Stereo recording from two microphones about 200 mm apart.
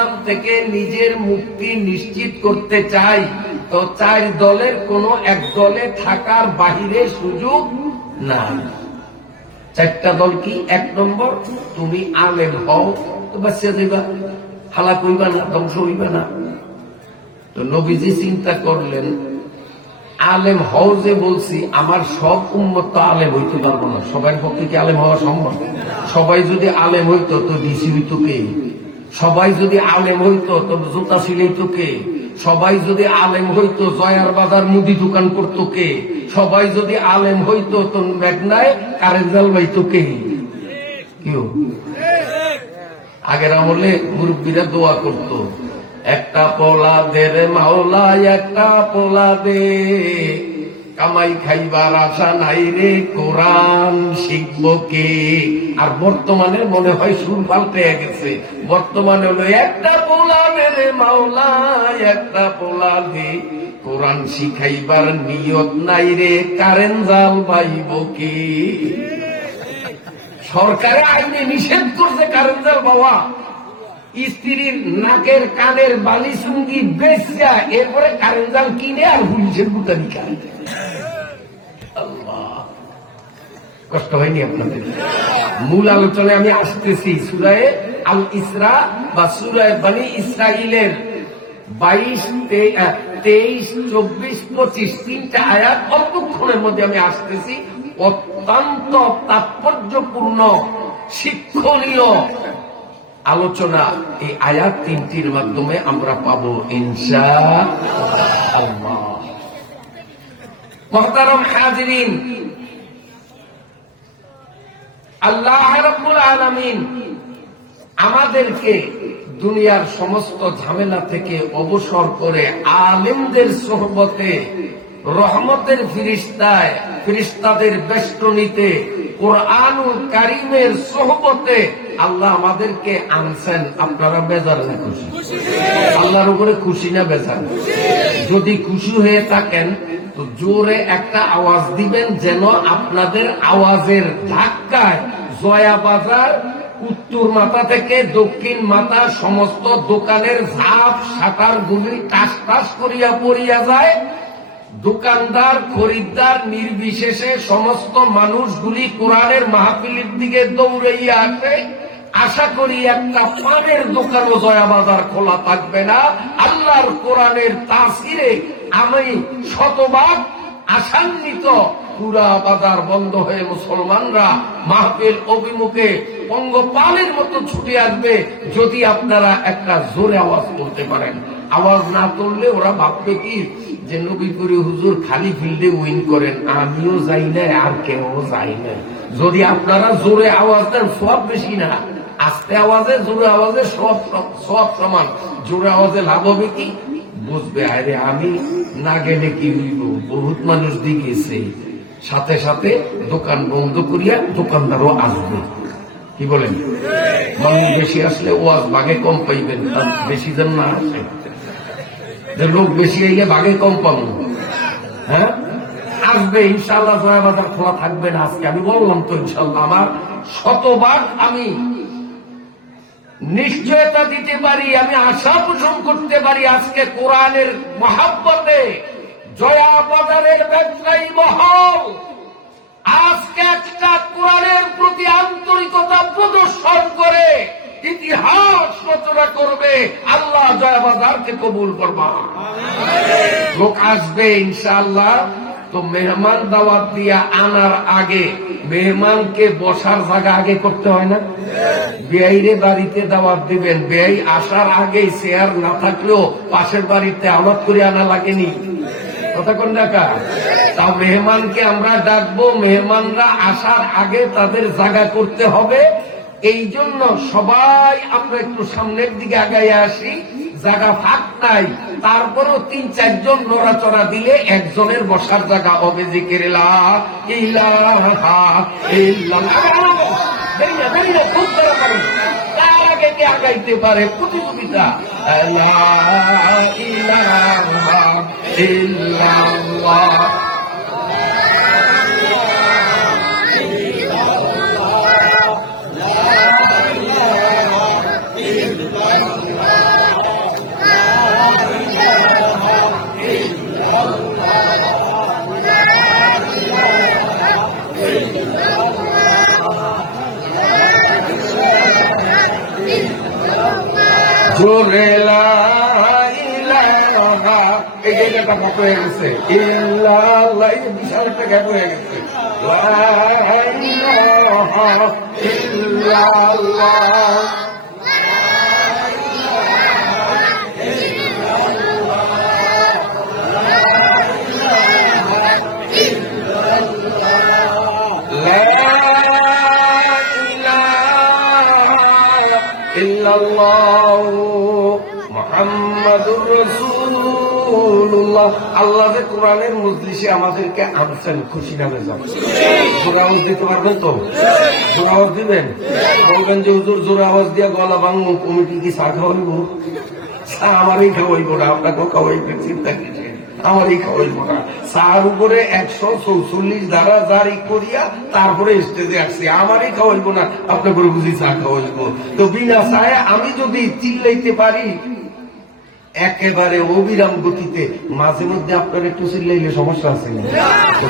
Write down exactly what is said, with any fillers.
থেকে নিজের মুক্তি নিশ্চিত করতে চাই তো চার দলের কোন এক দলে থাকার বাহিরে সুযোগ নাই। চারটা দল কি? এক নম্বর, তুমি আলেম হও তো বাঁচিয়া যাইবা, হালাক হইবা না, ধ্বংস হইবা না। তো নবীজি চিন্তা করলেন আলেম হও যে বলছি, আমার সব উম্মত তো আলেম হইতে পারবো না। সবার পক্ষে কি আলেম হওয়া সম্ভব? সবাই যদি আলেম হইতো তো ডিসি হইতো কে? সবাই যদি আলেম হইতো তো জুতা সিলাইতো কে? সবাই যদি আলেম হইতো জয়ার বাজার মুদি দোকান করতো কে? সবাই যদি আলেম হইতো তো মেঘনায় কারেন্ট জ্বালাইতো কে? কেউ। আগের আমলে মুরব্বীরা দোয়া করতো, একটা পোলা দে রে মাওলা, একটা পোলা দে, কামাই খাইবার আশা নাই রে, কোরআন শিখব কে? আর বর্তমানে মনে হয় সুর পাল্টে গেছে, বর্তমানে হলো একটা পোলা দে রে মাওলা, একটা পোলা দে, কোরআন শিখাইবার নিয়ত নাই রে, কারেন্ট জাল পাইব কে? সরকারে আইনে নিষেধ করছে কারেন্ট জাল বাবা, স্ত্রীর নাকের কানের বালি চুঙ্গি বেচা এরপরে কারেন্ট জাল কিনে আর পুলিশের গুতানি খায়। কষ্ট হয়নি আপনাদের? মূল আলোচনায় আমি আসতেছি। সূরায়ে আল ইসরা বা সূরায়ে বনী ইসরাইলের বাইশ তেইশ চব্বিশ পঁচিশ তিনটা আয়াত অল্পক্ষণের মধ্যে আমি আসতেছি। অত্যন্ত তাৎপর্যপূর্ণ শিক্ষণীয় আলোচনা এই আয়াত তিনটির মাধ্যমে আমরা পাবো ইনশাআল্লাহ। মুহতারাম হাজিরিন, আল্লাহ রাব্বুল আলামিন আমাদেরকে দুনিয়ার সমস্ত ঝামেলা থেকে অবসর করে আলেমদের সোহবতে, রহমতের ফিরিস্তায় ফিরিস্তাদের বেষ্টনীতে, কোরআনুল কারীমের সোহবতে আল্লাহ আমাদেরকে আনছেন। আপনারা বেজার না খুশি? আল্লাহর উপরে খুশি না বেজার? যদি খুশি হয়ে থাকেন তো জোরে একটা আওয়াজ দিবেন, যেন আপনাদের আওয়াজের ধাক্কায় জয়া বাজার উত্তর মাথা থেকে দক্ষিণ মাথা সমস্ত দোকানের ঝাপ শাটার গুলি টাস টাস করিয়া পড়িয়া যায়। দোকানদার খরিদ্দার নির্বিশেষে সমস্ত মানুষগুলি কোরআনের মাহফিলের দিকে দৌড়াইয়া আসে। আশা করি একটা পানের দোকানও জয়া বাজার খোলা থাকবে না। আল্লাহর কোরআনের তাসিরে আমি শতভাগ আশান্বিত, পুরা বাজার বন্ধ হয়ে মুসলমানরা মাহফিল অভিমুখে পঙ্গপালের মতো ছুটে আসবে, যদি আপনারা একটা জোরে আওয়াজ করতে পারেন। আওয়াজ না তুললে ওরা ভাববে কি যে নবীপুরি হুজুর খালি ফিল্ডে উইন করেন, আমিও যাই না আর কেউ যাই না। যদি আপনারা জোরে আওয়াজ দেন সব বেশি না, আস্তে আওয়াজে জোরে আওয়াজে সব সব সমান। জোরে আওয়াজে লাভ হবে কি? বুঝবে আরে আমি না গেলে কি হইব, বহুত মানুষ দিয়ে গেছে, সাথে সাথে দোকান বন্ধ করিয়া দোকানদারও আসবে। কি বলেন? মানুষ বেশি আসলে ওয়াজ বাগে কম পাইবেন, তার বেশি জন না আসে, যে লোক বেশি হইয়া বাগে কম পাবো। হ্যাঁ, আসবে ইনশাআল্লাহ। জয়া বাজার খোলা থাকবে না আজকে, আমি বললাম তো ইনশাআল্লাহ। আমার শতভাগ আমি নিশ্চয়তা দিতে পারি, আমি আশা পোষণ করতে পারি, আজকে কোরআনের মহাব্বতে জয়া বাজারের ব্যবসায়ী মহল আজকে একটা কোরআনের প্রতি আন্তরিকতা প্রদর্শন করে ইতিহাস রচনা করবে। আল্লাহ জয়া বাজারকে কবুল করবা। লোক আসবে ইনশাআল্লাহ। তো মেহমান দাওয়াত দিয়া আনার আগে মেহমানকে বসার জায়গা আগে করতে হয় না? বেআইরে বাড়িতে দাওয়াত দিবেন, বেআই আসার আগে চেয়ার না থাকলেও পাশের বাড়িতে আবাদ করে আনা লাগেনি? কথা কোন দেখা? তা মেহমানকে আমরা ডাকবো, মেহমানরা আসার আগে তাদের জায়গা করতে হবে। এই জন্য সবাই আমরা একটু সামনের দিকে আগায় আসি, জায়গা ফাঁক নাই, তারপরেও তিন চারজন নড়াচড়া দিলে একজনের বসার জায়গা হবে। জিকির লা ইলাহা ইল্লাল্লাহ। খুব বড় কারণ কার আগে কে আগাইতে পারে প্রতিযোগিতা। লা ইলাহা ইল্লাল্লাহ। জোরে লা ইলাহা, এই জায়গাটা ফাঁক হয়ে গেছে, ইল্লাল্লাহ, এই বিশাল একটা গ্যাপ হয়ে গেছে। লা ইলাহা ইল্লাল্লাহ। মুহাম্মাদুর রাসূলুল্লাহ। আল্লাহ যে কোরআনের মজলিসে আমাদেরকে আনছেন, খুশি না বেজার? জোরে আওয়াজ দিতে পারবেন তো? জোরে আওয়াজ দিবেন? বলবেন যে হুজুর জোরে আওয়াজ দিয়া গলা ভাঙবো, কমিটি কি চা খাওয়াইব? চা আমারই খাওয়াইব না, আপনাকেও খাওয়াইবেন, চিন্তা কিছু আমারই খাওয়াইব না। চার উপরে একশো চৌচল্লিশ ধারা জারি করিয়া তারপরে স্টেজে আসছি, আমারই খাওয়াইব না, আপনার করে বুঝি চা খাওয়াইব। তো বিনা চায়ে আমি যদি চিল্লাইতে পারি একেবারে অবিরাম গতিতে, মাঝে মধ্যে আপনার একটু চিল্লাইলে সমস্যা আছে না?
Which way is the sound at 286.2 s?
60° right (ahead or behind).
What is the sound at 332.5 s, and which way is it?
Choir, 45° right (ahead or behind).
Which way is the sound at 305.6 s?
45° right (ahead or behind).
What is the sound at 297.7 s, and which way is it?
Music, 30° left (ahead or behind).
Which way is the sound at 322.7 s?
35° left (ahead or behind).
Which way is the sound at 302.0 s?
50° right (ahead or behind).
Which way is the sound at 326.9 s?
50° right (ahead or behind).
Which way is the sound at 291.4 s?
45° right (ahead or behind).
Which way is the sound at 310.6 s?
45° right (ahead or behind).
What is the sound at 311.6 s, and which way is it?
Chatter, 45° right (ahead or behind).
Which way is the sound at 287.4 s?
60° right (ahead or behind).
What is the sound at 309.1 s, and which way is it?
Music, 45° right (ahead or behind).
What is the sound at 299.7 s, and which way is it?
Fowl, 45° right (ahead or behind).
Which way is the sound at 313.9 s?
45° right (ahead or behind).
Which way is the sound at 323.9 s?
50° right (ahead or behind).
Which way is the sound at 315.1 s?
35° left (ahead or behind).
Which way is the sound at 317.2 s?
45° left (ahead or behind).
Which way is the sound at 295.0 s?
45° right (ahead or behind).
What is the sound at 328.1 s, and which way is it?
Crowd, 45° right (ahead or behind).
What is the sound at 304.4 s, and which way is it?
Music, 45° right (ahead or behind).